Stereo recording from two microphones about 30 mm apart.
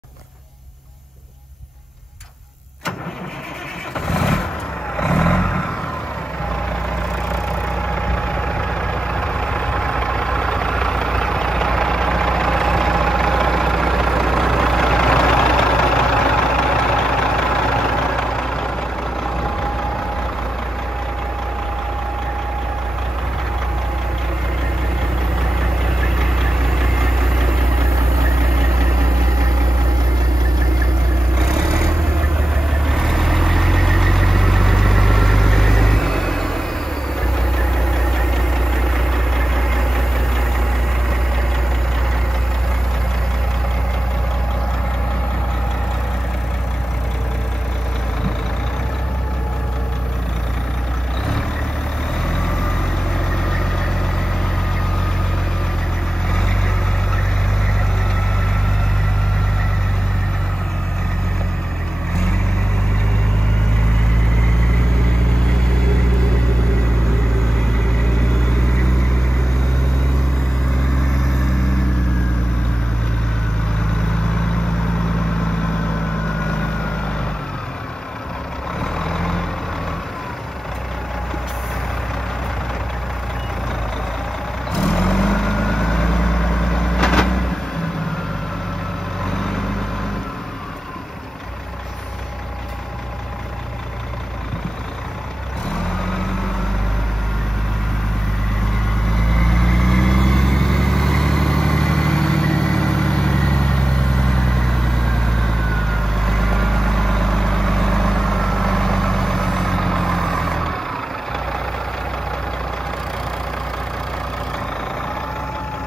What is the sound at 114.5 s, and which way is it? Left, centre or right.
Vehicle, left.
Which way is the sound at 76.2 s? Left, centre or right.
Left.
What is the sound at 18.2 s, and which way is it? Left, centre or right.
Vehicle, centre.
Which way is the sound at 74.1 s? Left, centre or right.
Left.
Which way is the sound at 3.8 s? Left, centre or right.
Centre.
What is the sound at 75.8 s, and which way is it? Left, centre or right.
Vehicle, left.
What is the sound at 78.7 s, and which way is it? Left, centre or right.
Vehicle, centre.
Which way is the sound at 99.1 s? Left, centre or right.
Centre.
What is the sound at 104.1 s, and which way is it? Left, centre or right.
Vehicle, left.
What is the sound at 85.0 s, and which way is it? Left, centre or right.
Vehicle, left.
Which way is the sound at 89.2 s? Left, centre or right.
Centre.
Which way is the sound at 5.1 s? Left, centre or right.
Left.